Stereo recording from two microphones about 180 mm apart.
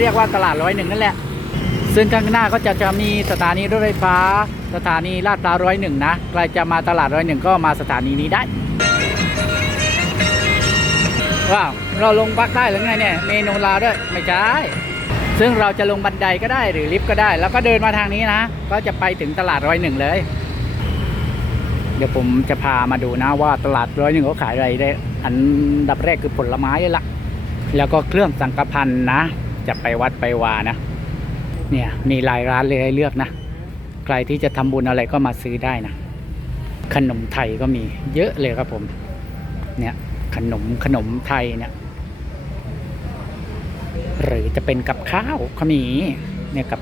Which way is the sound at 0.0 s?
10° left (ahead or behind).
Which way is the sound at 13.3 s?
5° left (ahead or behind).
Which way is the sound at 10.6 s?
30° right (ahead or behind).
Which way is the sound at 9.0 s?
60° right (ahead or behind).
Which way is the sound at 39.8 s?
Centre (ahead or behind).